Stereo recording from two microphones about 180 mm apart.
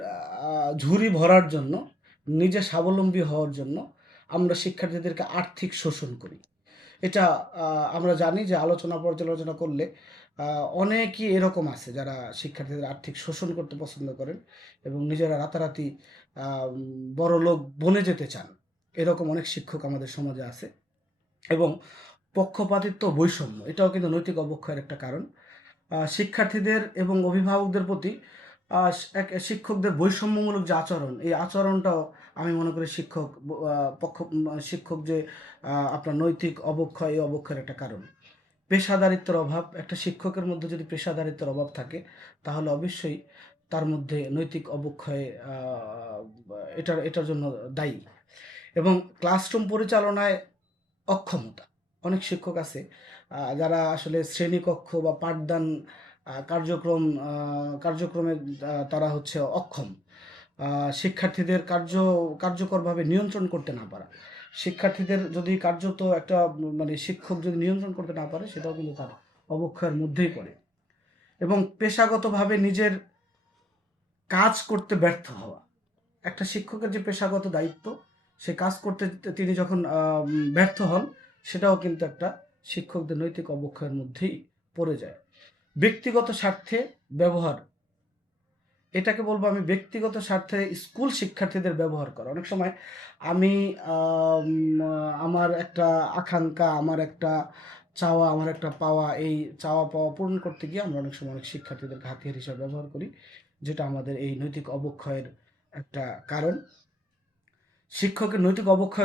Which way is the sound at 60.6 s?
Centre (ahead or behind).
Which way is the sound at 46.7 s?
5° left (ahead or behind).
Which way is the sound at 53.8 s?
20° right (ahead or behind).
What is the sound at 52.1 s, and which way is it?
Speech, centre (ahead or behind).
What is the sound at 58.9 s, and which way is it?
Speech, 5° left (ahead or behind).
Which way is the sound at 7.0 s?
60° left (ahead or behind).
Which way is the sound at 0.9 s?
60° left (ahead or behind).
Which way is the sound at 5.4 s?
25° right (ahead or behind).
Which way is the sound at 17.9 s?
Centre (ahead or behind).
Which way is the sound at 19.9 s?
20° right (ahead or behind).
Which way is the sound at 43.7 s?
5° left (ahead or behind).